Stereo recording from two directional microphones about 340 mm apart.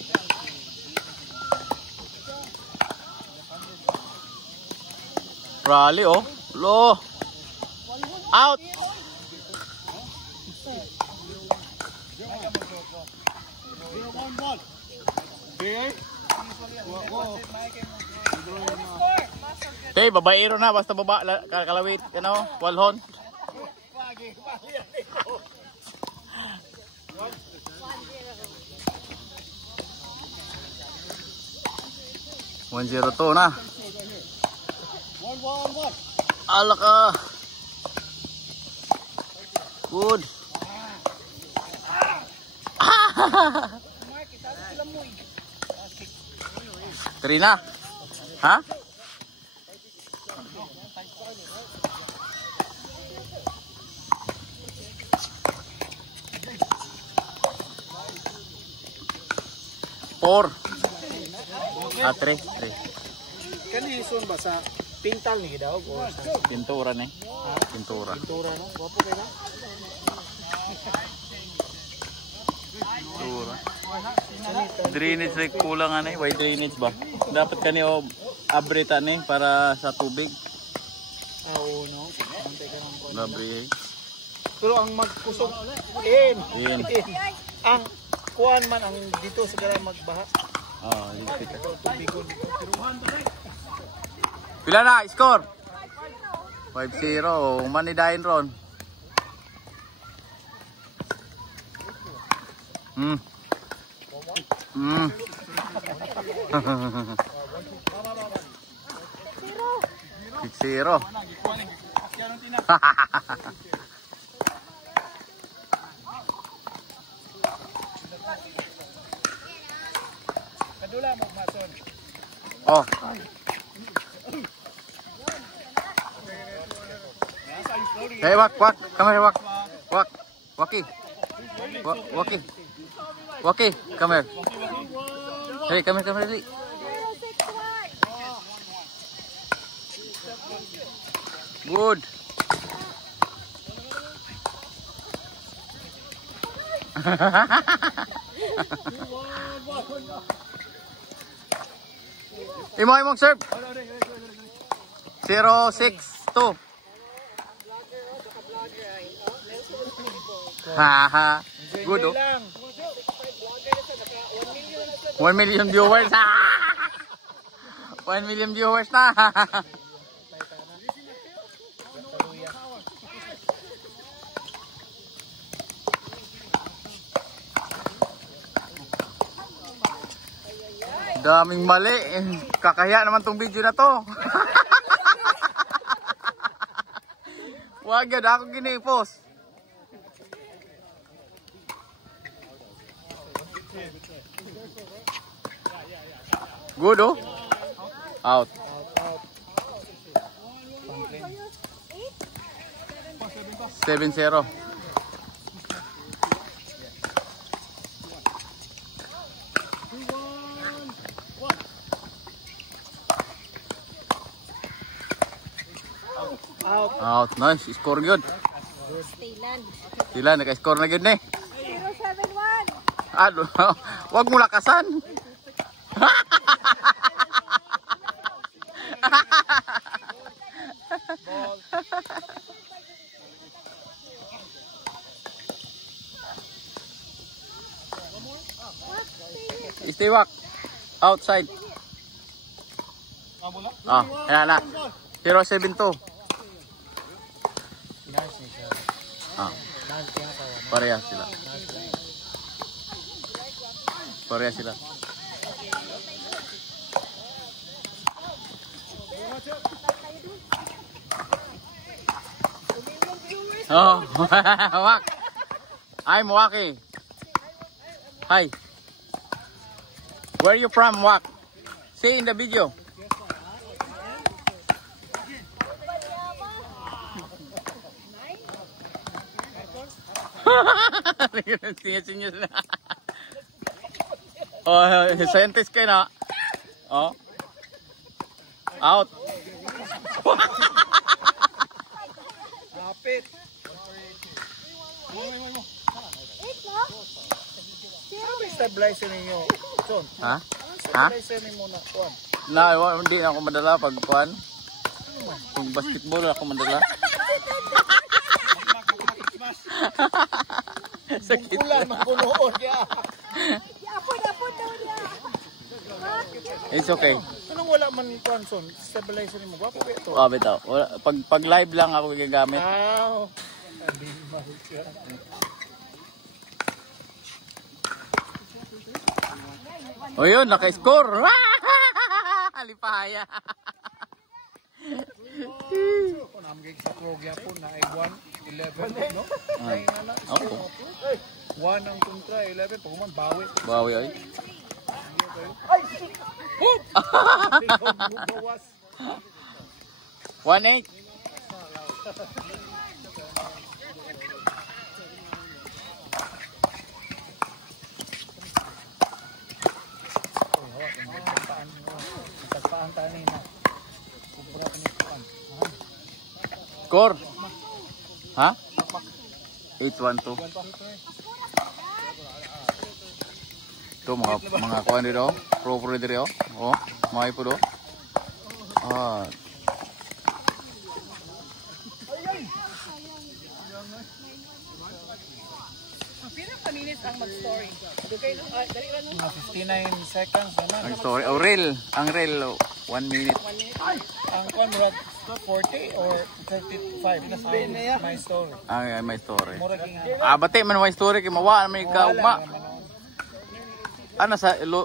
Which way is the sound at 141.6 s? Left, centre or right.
Centre.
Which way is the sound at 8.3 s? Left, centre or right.
Centre.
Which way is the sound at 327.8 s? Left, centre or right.
Centre.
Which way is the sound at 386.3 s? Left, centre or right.
Right.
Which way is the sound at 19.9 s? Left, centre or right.
Centre.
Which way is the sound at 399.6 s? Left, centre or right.
Right.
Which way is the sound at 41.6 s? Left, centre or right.
Right.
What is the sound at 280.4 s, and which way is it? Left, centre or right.
Speech, centre.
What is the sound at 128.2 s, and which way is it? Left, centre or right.
Speech, centre.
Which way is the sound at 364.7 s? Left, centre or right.
Right.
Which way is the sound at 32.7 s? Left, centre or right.
Centre.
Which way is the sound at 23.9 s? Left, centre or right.
Right.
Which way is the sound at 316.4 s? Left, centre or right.
Centre.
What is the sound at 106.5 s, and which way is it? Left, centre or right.
Speech, centre.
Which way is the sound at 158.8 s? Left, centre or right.
Right.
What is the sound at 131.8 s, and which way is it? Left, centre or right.
Speech, centre.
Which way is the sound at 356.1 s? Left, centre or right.
Left.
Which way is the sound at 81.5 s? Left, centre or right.
Right.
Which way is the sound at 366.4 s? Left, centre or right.
Centre.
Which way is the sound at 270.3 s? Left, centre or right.
Centre.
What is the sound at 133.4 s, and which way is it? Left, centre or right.
Speech, centre.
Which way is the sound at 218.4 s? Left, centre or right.
Right.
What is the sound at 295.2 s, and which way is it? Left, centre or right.
Speech, centre.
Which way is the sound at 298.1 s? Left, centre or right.
Right.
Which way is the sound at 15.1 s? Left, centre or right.
Right.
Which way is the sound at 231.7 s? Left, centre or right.
Centre.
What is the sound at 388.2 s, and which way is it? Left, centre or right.
Speech, right.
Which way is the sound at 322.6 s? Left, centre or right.
Right.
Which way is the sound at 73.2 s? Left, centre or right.
Centre.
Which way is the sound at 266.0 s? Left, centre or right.
Centre.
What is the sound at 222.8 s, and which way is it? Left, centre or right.
Speech, centre.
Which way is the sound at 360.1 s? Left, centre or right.
Centre.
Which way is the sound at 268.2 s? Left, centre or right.
Centre.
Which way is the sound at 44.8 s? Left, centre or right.
Right.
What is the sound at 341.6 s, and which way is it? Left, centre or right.
Speech, right.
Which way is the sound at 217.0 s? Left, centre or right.
Centre.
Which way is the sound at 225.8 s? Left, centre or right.
Centre.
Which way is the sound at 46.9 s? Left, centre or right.
Centre.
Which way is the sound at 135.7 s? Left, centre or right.
Centre.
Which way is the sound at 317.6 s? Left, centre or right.
Right.